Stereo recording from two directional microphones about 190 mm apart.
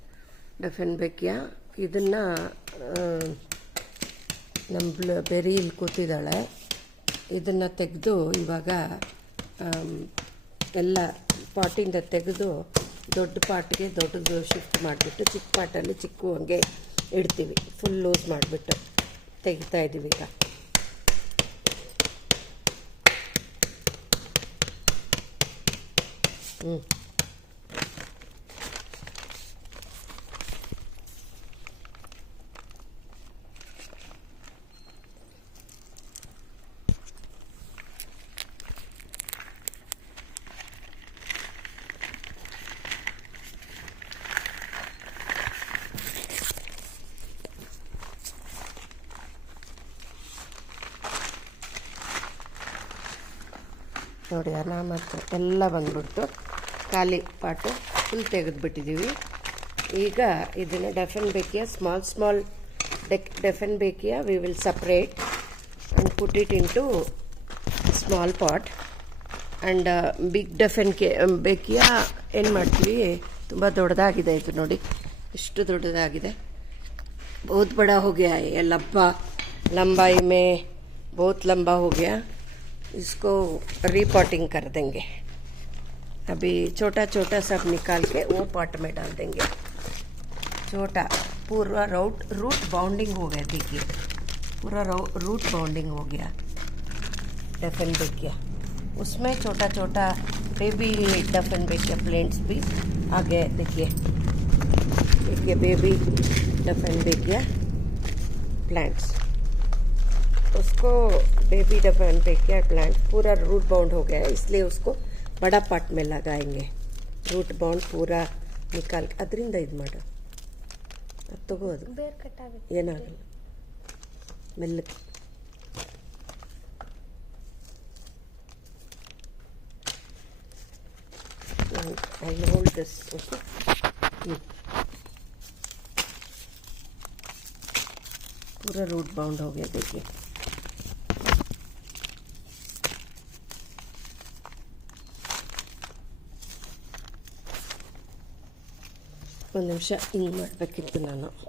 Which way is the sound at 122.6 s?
20° left (ahead or behind).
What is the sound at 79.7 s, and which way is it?
A woman's voice, 5° right (ahead or behind).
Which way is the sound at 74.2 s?
20° right (ahead or behind).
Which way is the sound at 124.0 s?
15° left (ahead or behind).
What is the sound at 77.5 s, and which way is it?
Speech, 20° right (ahead or behind).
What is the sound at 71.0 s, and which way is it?
Speech, 10° right (ahead or behind).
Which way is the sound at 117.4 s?
15° left (ahead or behind).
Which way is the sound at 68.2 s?
5° left (ahead or behind).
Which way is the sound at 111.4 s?
10° left (ahead or behind).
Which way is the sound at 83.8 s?
5° right (ahead or behind).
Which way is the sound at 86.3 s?
Centre (ahead or behind).